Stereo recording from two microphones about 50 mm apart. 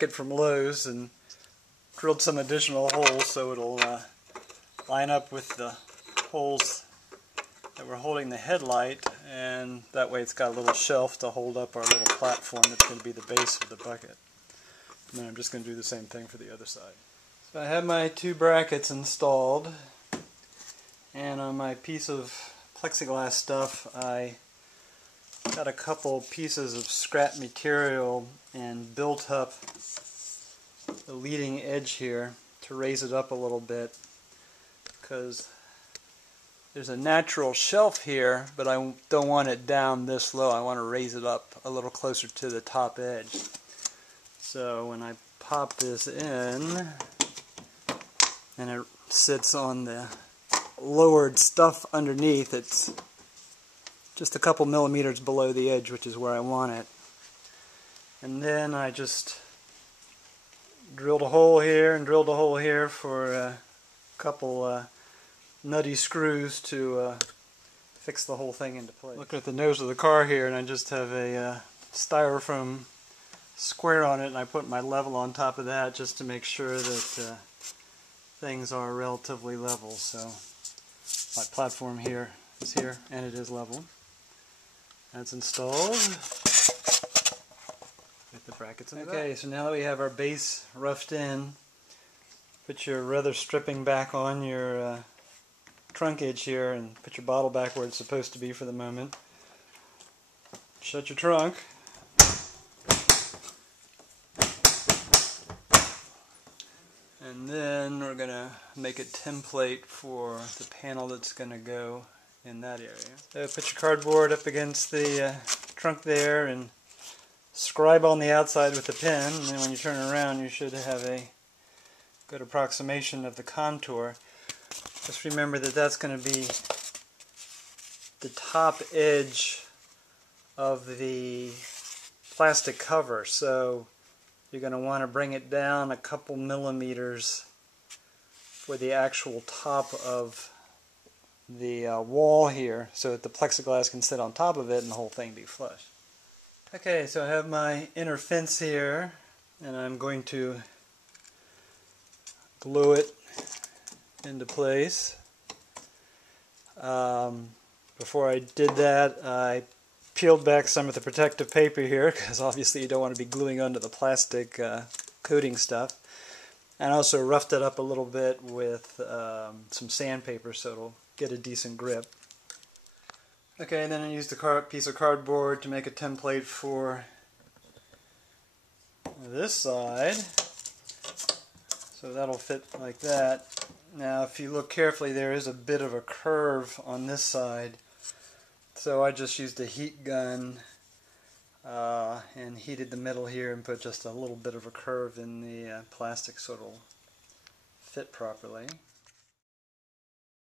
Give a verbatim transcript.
it from Lowe's and drilled some additional holes so it'll uh, line up with the holes that we're holding the headlight, and that way it's got a little shelf to hold up our little platform that's going to be the base of the bucket. And then I'm just going to do the same thing for the other side. So I have my two brackets installed, and on my piece of plexiglass stuff I got a couple pieces of scrap material and built up the leading edge here to raise it up a little bit, because there's a natural shelf here, but I don't want it down this low. I want to raise it up a little closer to the top edge. So when I pop this in, and it sits on the lowered stuff underneath, it's just a couple millimeters below the edge, which is where I want it. And then I just drilled a hole here and drilled a hole here for a couple uh, nutty screws to uh, fix the whole thing into place. Looking at the nose of the car here, and I just have a uh, styrofoam square on it, and I put my level on top of that just to make sure that uh, things are relatively level. So my platform here is here, and it is level. That's installed with the brackets in the back. Okay, so now that we have our base roughed in, put your rubber stripping back on your uh, trunk edge here and put your bottle back where it's supposed to be for the moment. Shut your trunk. And then we're going to make a template for the panel that's going to go in that area. So put your cardboard up against the uh, trunk there and scribe on the outside with the pen, and then when you turn it around you should have a good approximation of the contour. Just remember that that's going to be the top edge of the plastic cover, so you're going to want to bring it down a couple millimeters for the actual top of the uh, wall here, so that the plexiglass can sit on top of it and the whole thing be flush. Okay, so I have my inner fence here, and I'm going to glue it into place. Um, before I did that, I peeled back some of the protective paper here, because obviously you don't want to be gluing onto the plastic uh, coating stuff. And also roughed it up a little bit with um, some sandpaper so it'll get a decent grip. Okay, and then I used a car piece of cardboard to make a template for this side. So that'll fit like that. Now if you look carefully, there is a bit of a curve on this side. So I just used a heat gun uh, and heated the middle here and put just a little bit of a curve in the uh, plastic so it'll fit properly.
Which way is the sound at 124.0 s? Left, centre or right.
Centre.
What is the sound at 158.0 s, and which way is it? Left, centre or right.
Speech, centre.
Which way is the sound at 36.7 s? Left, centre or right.
Left.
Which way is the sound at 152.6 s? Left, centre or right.
Centre.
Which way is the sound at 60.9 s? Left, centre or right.
Centre.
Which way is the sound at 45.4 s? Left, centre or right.
Centre.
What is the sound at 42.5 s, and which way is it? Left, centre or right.
Speech, left.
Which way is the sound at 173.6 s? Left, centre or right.
Centre.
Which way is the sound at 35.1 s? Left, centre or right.
Centre.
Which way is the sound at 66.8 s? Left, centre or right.
Centre.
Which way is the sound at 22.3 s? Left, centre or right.
Centre.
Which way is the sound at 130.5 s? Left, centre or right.
Centre.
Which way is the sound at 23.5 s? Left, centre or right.
Centre.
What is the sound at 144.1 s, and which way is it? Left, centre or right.
Speech, centre.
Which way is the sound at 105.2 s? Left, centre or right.
Centre.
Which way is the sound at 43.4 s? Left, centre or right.
Left.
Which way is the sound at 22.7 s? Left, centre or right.
Left.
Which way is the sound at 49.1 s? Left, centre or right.
Left.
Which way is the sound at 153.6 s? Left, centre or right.
Centre.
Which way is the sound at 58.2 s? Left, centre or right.
Centre.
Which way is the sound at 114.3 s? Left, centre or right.
Centre.